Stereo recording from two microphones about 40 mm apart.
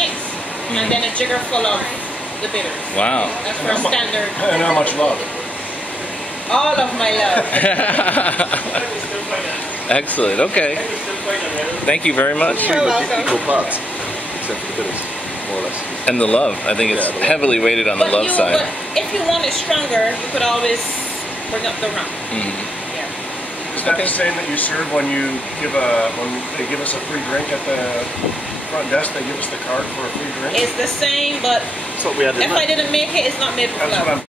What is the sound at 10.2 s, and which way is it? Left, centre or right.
Speech, left.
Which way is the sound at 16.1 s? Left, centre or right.
Left.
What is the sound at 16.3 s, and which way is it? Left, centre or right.
Speech, centre.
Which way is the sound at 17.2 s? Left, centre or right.
Left.